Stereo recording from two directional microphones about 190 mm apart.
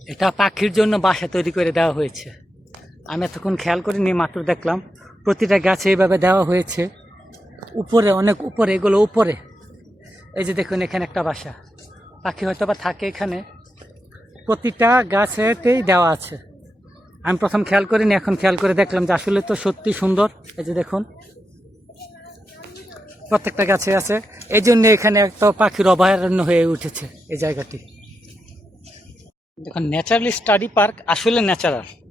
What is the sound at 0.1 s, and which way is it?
Speech, centre (ahead or behind).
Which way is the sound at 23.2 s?
10° right (ahead or behind).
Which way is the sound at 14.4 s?
15° right (ahead or behind).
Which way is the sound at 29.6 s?
5° left (ahead or behind).